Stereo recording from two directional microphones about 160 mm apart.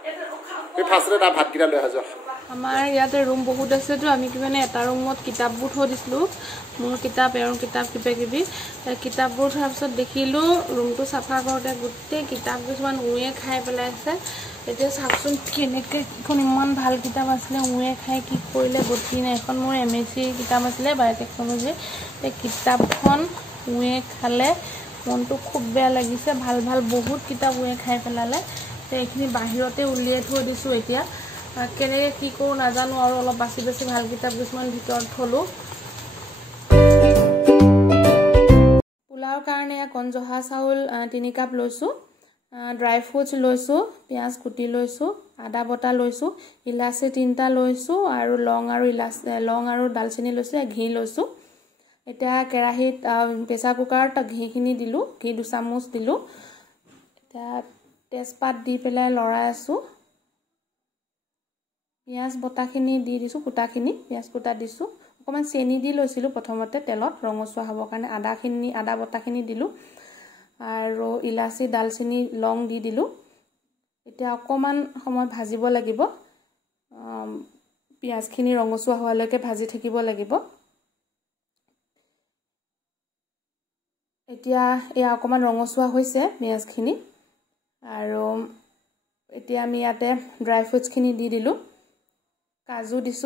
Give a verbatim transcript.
এই ফাৰ্ষ্টে তা ভাত কিটা লৈ আছো আমাৰ ইয়াতে ৰুম বহুত আছে তো আমি কিমানে এটা ৰুমত কিতাপবোৰ থৈ দিছিলো মোৰ কিতাপ এৰ কিতাপ কিবা কিবি কিতাপবোৰ থোৱাৰ পিছত দেখিলো ৰুমটো সাফা কৰোতে গোটেই কিতাপ কিছুমান উয়ে খাই পেলাইছে এতিয়া চাকচোন কেনেকে কোন ইমান ভাল কিতাপ আছিল উয়ে খাই কি কৰিলে গতি নাই এখন মোৰ এমএসসি কিতাপ আছিল বায়োটেকনলজি এই কিতাপখন উয়ে খালে মনটো খুব বেয়া লাগিছে ভাল ভাল বহুত কিতাপ উয়ে খাই পেলালে তে এখিনি বাহিৰতে উলিয়াই থৈ দিছো এতিয়া কেনেকে কি কৰো নাজানো আৰু অলপ বাছি বাছি ভাল কিতাপ কিছুমান ভিতৰত থলো পোলাওৰ কাৰণে কনজহা চাউল তিনি কাপ লৈছো ড্ৰাই ফ্ৰুটছ লৈছো পিয়াজ কুটি লৈছো আদা বটা লৈছো ইলাচি তিনটা লৈছো আৰু লং আৰু ইলাচি লং আৰু দালচিনি লৈছো ঘি লৈছো এটা কেৰাহীত প্ৰেছাৰ কুকাৰত ঘিখিনি দিলো ঘি দুই চামুচ দিলো এটা তেজপাত দি পেলাই লৰাই আছো পিয়াজ বটাখিনি দি দিছো কুটাখিনি পিয়াজ কুটা দিছো অকমান চেনি দি লৈছিলো প্ৰথমতে তেলত ৰঙচুৱা হ'ব কাৰণে আদাখিনি আদা বটাখিনি দিলো আৰু ইলাচি দালচিনি লং দি দিলো এতিয়া অকমান সময় ভাজিব লাগিব পিয়াজখিনি ৰঙচুৱা হোৱালৈকে ভাজি থাকিব লাগিব এতিয়া এই অকমান ৰঙচুৱা হৈছে পিয়াজখিনি আৰু এতিয়া আমি ইয়াতে ড্ৰাই ফ্ৰুটছখিনি দি দিলো কাজু দিছো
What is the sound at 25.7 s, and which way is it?
Speech, 10° left (ahead or behind).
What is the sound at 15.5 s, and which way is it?
A child's voice, 15° left (ahead or behind).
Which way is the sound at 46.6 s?
30° left (ahead or behind).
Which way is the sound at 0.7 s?
5° right (ahead or behind).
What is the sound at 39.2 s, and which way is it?
Speech, 25° left (ahead or behind).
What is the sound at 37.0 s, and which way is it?
Music, 5° left (ahead or behind).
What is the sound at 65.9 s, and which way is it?
Speech, 20° left (ahead or behind).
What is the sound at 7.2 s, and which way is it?
Speech, 5° left (ahead or behind).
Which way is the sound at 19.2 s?
10° left (ahead or behind).